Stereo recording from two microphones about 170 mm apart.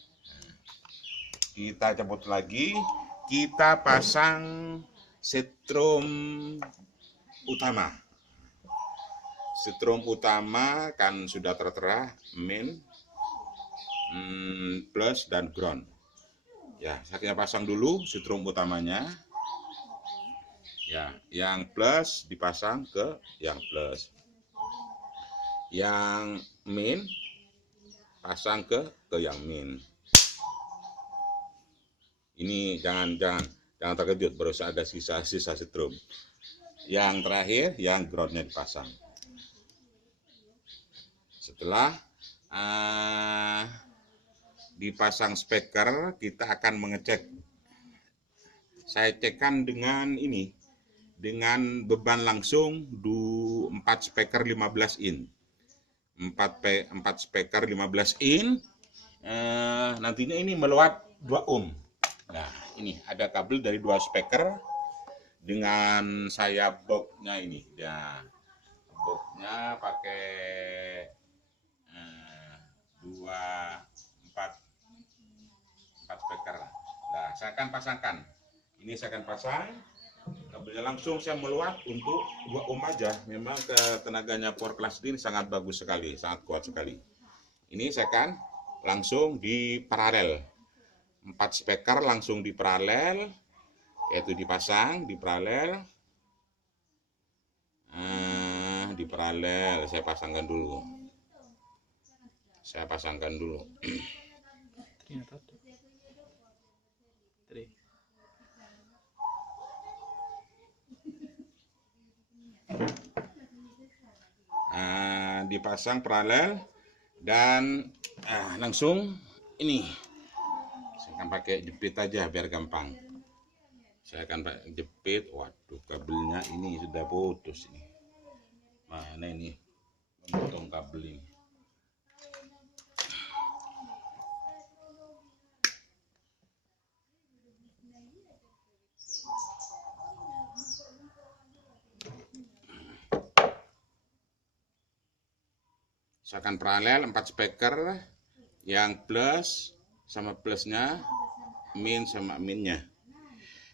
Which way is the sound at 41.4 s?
30° right (ahead or behind).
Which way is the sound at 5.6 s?
30° right (ahead or behind).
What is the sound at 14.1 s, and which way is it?
Speech, 40° right (ahead or behind).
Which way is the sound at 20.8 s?
20° right (ahead or behind).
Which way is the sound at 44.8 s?
65° right (ahead or behind).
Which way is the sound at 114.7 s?
55° right (ahead or behind).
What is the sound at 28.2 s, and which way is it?
Speech, 30° right (ahead or behind).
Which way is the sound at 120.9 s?
20° right (ahead or behind).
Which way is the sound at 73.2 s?
Centre (ahead or behind).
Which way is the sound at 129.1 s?
80° right.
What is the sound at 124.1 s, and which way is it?
Speech, 60° right (ahead or behind).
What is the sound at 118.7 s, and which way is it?
Speech, 10° right (ahead or behind).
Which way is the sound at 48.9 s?
70° right (ahead or behind).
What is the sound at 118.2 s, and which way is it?
Speech, 35° right (ahead or behind).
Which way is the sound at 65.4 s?
60° right (ahead or behind).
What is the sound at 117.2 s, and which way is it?
Speech, 55° right (ahead or behind).